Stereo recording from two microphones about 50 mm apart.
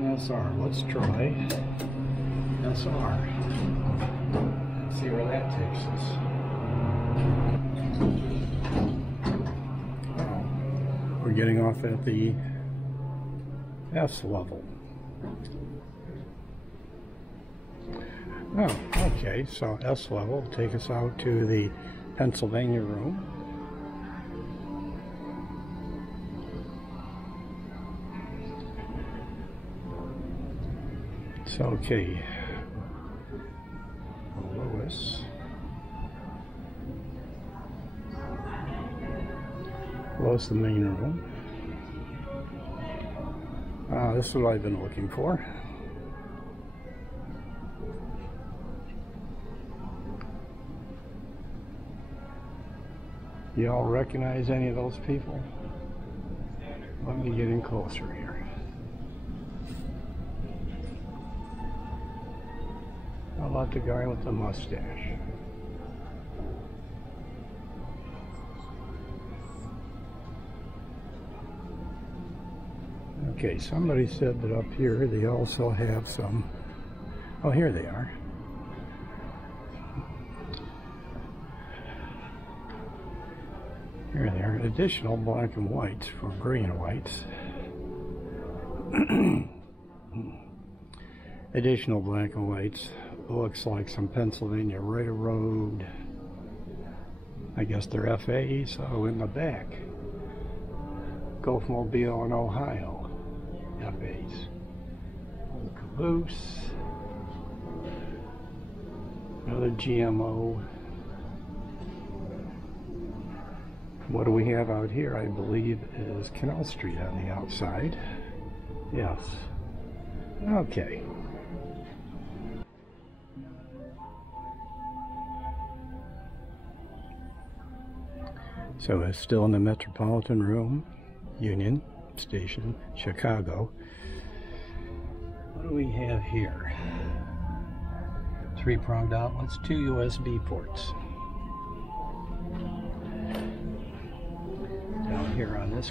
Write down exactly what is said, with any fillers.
S R. Let's try S R. Let's see where that takes us. Oh, we're getting off at the S level. Oh, okay, so S level will take us out to the Pennsylvania room. So, okay, Lewis. Close the main room. Uh, this is what I've been looking for. You all recognize any of those people? Let me get in closer here. How about the guy with the mustache? Okay, somebody said that up here they also have some, oh, here they are. Here they are, additional black and whites for gray and whites. Additional black and whites. Looks like some Pennsylvania Railroad. I guess they're F A, so in the back. Gulfmobile in Ohio. F As. Old caboose. Another G M O. What do we have out here? I believe is Canal Street on the outside. Yes. Okay. So it's still in the Metropolitan Room, Union Station, Chicago. What do we have here? Three-pronged outlets, two U S B ports. Down here on this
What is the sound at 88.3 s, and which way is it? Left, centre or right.
Music, left.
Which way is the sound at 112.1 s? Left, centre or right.
Centre.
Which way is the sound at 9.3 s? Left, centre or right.
Left.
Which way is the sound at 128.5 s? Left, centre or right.
Left.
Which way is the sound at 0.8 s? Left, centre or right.
Left.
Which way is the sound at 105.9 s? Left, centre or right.
Left.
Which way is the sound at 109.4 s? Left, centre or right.
Left.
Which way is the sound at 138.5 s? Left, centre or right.
Centre.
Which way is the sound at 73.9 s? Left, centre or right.
Left.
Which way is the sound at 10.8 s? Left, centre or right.
Centre.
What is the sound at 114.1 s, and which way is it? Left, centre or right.
Speech, left.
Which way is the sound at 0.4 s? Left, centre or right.
Centre.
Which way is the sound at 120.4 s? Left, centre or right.
Left.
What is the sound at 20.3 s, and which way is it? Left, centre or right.
Speech, left.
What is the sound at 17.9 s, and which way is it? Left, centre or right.
Music, left.